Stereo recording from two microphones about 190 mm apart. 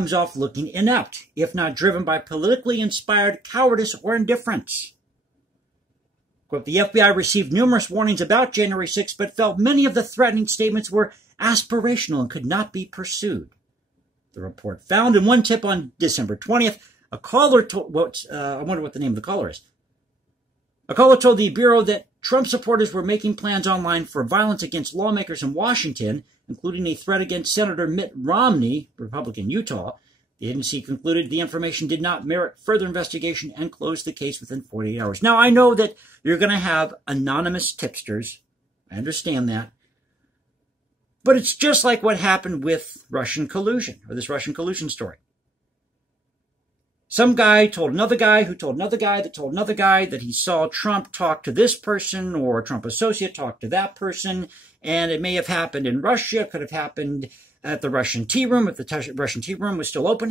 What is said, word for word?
comes off looking inept, if not driven by politically inspired cowardice or indifference. Quote, the F B I received numerous warnings about January sixth, but felt many of the threatening statements were aspirational and could not be pursued. The report found in one tip on December twentieth, a caller told, what, uh, I wonder what the name of the caller is. A caller told the Bureau that Trump supporters were making plans online for violence against lawmakers in Washington, including a threat against Senator Mitt Romney, Republican Utah. The agency concluded the information did not merit further investigation and closed the case within forty-eight hours. Now, I know that you're going to have anonymous tipsters. I understand that. But it's just like what happened with Russian collusion, or this Russian collusion story. Some guy told another guy who told another guy that told another guy that he saw Trump talk to this person or a Trump associate talk to that person, and it may have happened in Russia, could have happened at the Russian tea room if the Russian tea room was still open.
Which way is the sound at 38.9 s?
20° right (ahead or behind).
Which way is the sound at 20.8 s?
15° right (ahead or behind).